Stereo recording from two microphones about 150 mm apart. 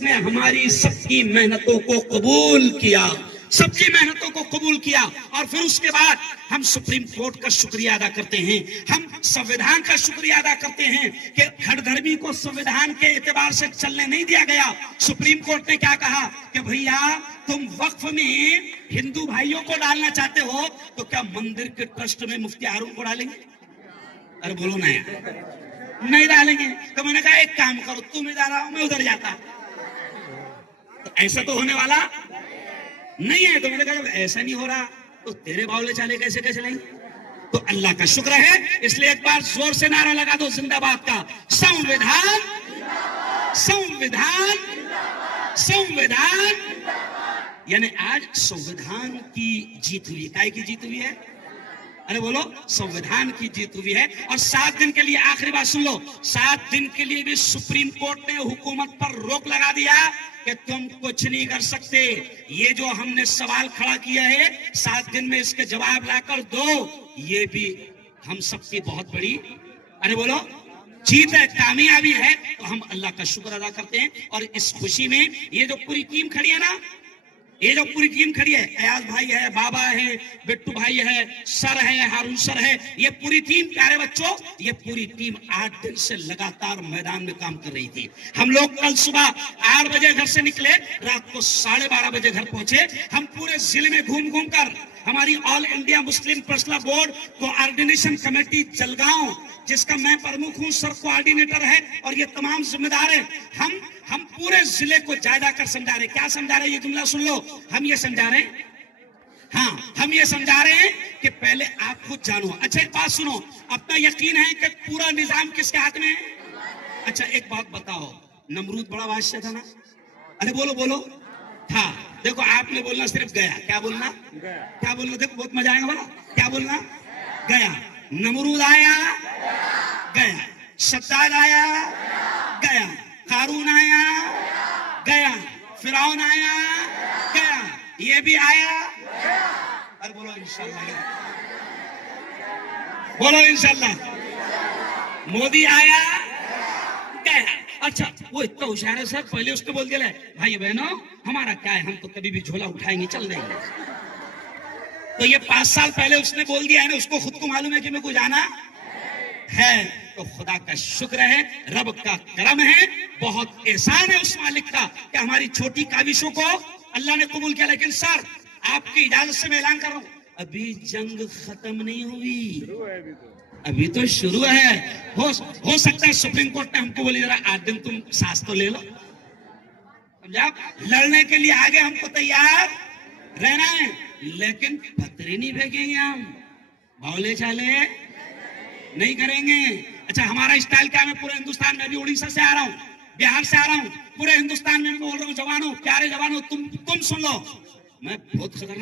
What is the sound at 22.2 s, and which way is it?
A man's voice, 5° right (ahead or behind).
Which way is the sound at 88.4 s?
10° right (ahead or behind).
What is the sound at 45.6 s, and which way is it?
A man's voice, 10° right (ahead or behind).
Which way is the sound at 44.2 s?
10° right (ahead or behind).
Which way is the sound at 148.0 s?
Centre (ahead or behind).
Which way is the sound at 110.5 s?
15° right (ahead or behind).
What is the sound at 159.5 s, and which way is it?
A man's voice, 10° right (ahead or behind).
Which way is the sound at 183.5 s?
15° right (ahead or behind).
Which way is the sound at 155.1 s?
5° right (ahead or behind).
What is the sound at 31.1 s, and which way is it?
A man's voice, centre (ahead or behind).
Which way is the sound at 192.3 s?
10° right (ahead or behind).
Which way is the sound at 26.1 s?
5° right (ahead or behind).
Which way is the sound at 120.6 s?
20° right (ahead or behind).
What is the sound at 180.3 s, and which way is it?
A man's voice, 10° right (ahead or behind).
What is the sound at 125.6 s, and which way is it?
A man's voice, 20° right (ahead or behind).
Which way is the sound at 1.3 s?
35° left (ahead or behind).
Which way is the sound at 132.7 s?
15° right (ahead or behind).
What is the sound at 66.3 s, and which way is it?
A man's voice, 10° right (ahead or behind).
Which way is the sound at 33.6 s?
15° right (ahead or behind).